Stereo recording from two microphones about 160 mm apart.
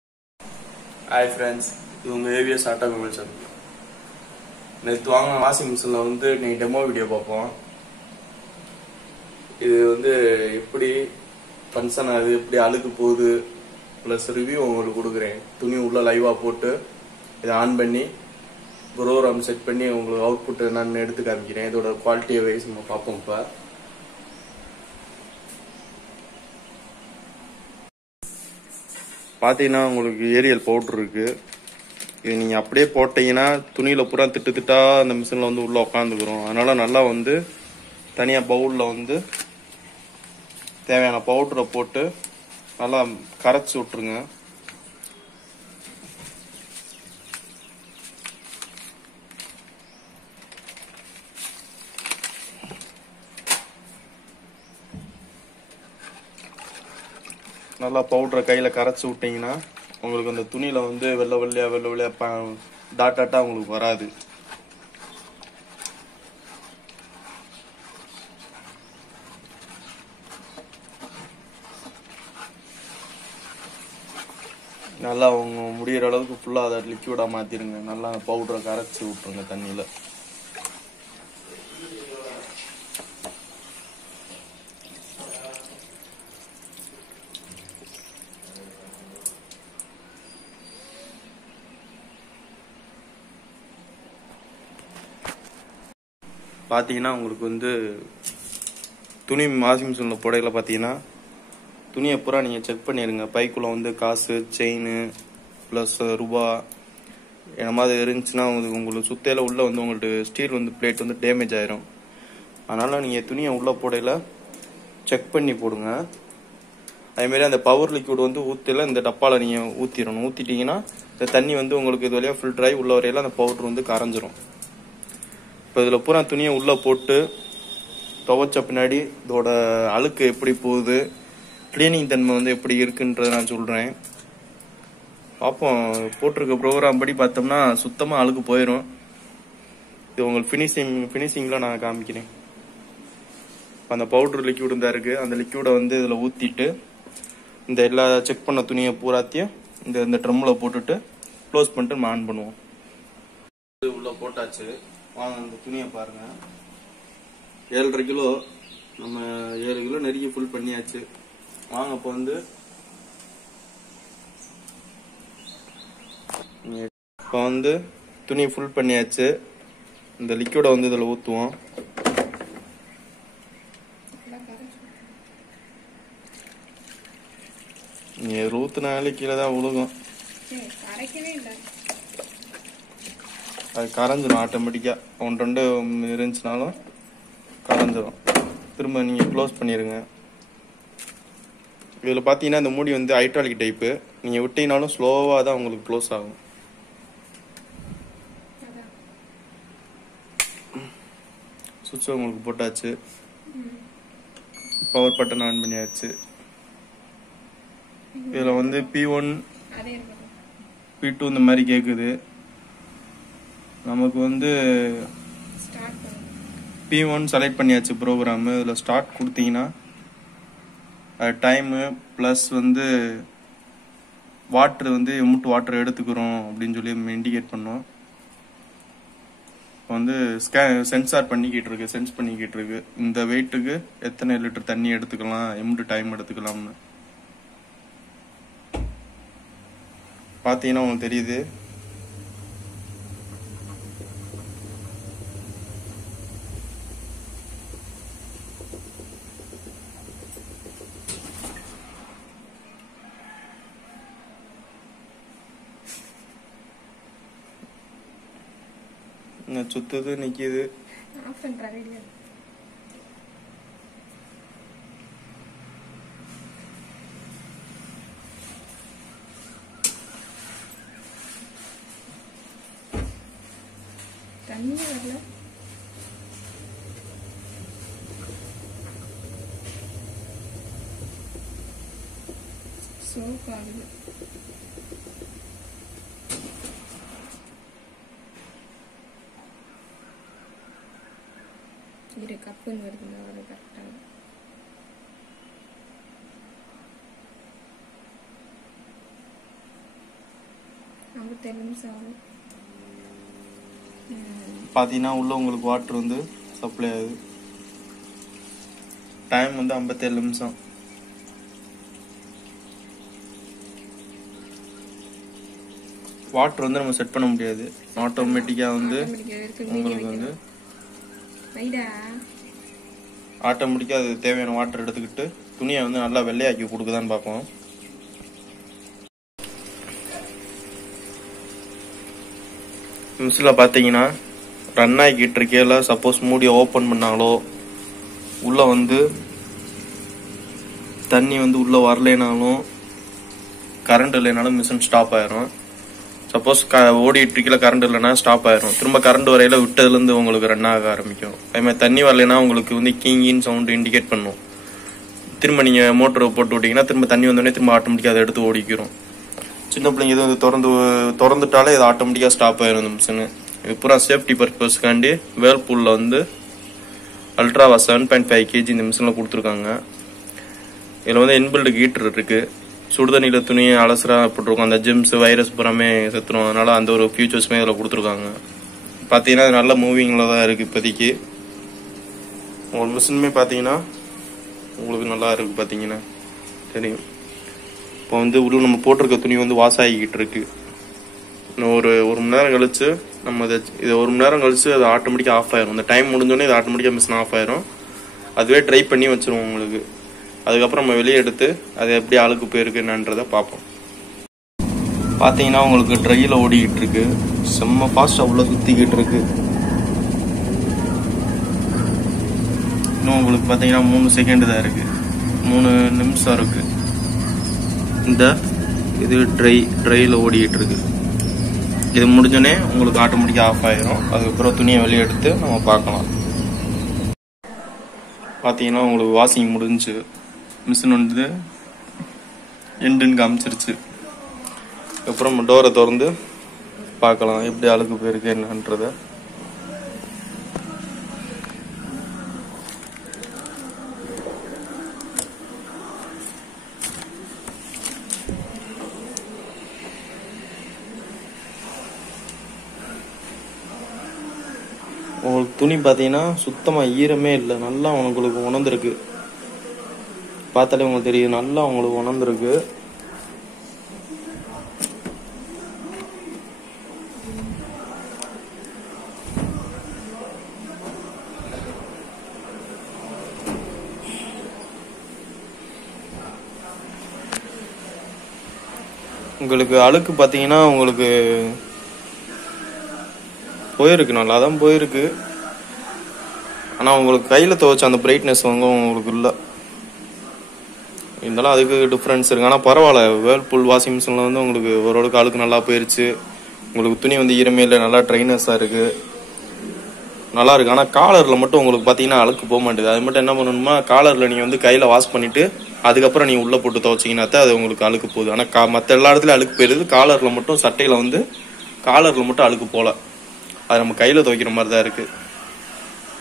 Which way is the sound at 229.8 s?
5° right (ahead or behind).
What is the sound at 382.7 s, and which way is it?
Speech, centre (ahead or behind).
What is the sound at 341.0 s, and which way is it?
A man's voice, 5° left (ahead or behind).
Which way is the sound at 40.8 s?
5° right (ahead or behind).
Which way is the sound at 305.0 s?
Centre (ahead or behind).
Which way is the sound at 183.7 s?
Centre (ahead or behind).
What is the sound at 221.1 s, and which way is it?
Speech, 5° right (ahead or behind).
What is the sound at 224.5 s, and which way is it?
Speech, centre (ahead or behind).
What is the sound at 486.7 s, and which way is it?
A man's voice, 5° right (ahead or behind).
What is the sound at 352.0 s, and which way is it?
Speech, centre (ahead or behind).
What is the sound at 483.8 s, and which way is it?
Speech, 5° right (ahead or behind).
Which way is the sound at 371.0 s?
5° left (ahead or behind).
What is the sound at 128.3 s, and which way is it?
A man's voice, 10° left (ahead or behind).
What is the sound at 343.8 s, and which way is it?
A man's voice, centre (ahead or behind).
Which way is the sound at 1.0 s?
5° right (ahead or behind).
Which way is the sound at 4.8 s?
20° right (ahead or behind).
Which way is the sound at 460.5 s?
5° right (ahead or behind).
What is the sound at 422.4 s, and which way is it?
Speech, 10° left (ahead or behind).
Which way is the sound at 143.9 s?
10° left (ahead or behind).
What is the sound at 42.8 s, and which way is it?
Speech, 5° right (ahead or behind).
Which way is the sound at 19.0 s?
20° right (ahead or behind).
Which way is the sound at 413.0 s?
5° left (ahead or behind).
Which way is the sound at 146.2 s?
5° left (ahead or behind).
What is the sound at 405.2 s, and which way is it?
A man's voice, centre (ahead or behind).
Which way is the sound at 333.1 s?
10° left (ahead or behind).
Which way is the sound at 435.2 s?
Centre (ahead or behind).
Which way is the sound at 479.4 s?
10° right (ahead or behind).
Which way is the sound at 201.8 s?
Centre (ahead or behind).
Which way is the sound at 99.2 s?
15° left (ahead or behind).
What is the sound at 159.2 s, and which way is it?
Mantra, 25° left (ahead or behind).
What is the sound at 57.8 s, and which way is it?
A man's voice, 5° right (ahead or behind).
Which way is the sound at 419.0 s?
Centre (ahead or behind).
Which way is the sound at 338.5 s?
5° left (ahead or behind).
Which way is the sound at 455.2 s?
5° right (ahead or behind).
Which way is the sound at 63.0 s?
10° right (ahead or behind).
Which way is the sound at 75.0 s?
5° right (ahead or behind).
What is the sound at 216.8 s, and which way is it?
Speech, centre (ahead or behind).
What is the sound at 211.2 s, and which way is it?
Speech, 10° left (ahead or behind).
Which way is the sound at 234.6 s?
Centre (ahead or behind).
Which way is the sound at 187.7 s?
10° right (ahead or behind).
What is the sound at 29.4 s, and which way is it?
Speech, 10° right (ahead or behind).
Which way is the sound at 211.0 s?
10° left (ahead or behind).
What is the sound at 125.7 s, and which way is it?
A man's voice, 10° left (ahead or behind).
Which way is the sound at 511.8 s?
5° left (ahead or behind).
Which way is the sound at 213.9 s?
15° left (ahead or behind).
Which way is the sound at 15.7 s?
20° right (ahead or behind).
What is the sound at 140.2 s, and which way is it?
A man's voice, 10° left (ahead or behind).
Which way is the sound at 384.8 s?
Centre (ahead or behind).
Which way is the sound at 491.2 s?
Centre (ahead or behind).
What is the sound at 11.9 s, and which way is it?
A man's voice, 25° right (ahead or behind).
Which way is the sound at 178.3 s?
Centre (ahead or behind).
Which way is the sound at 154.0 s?
Centre (ahead or behind).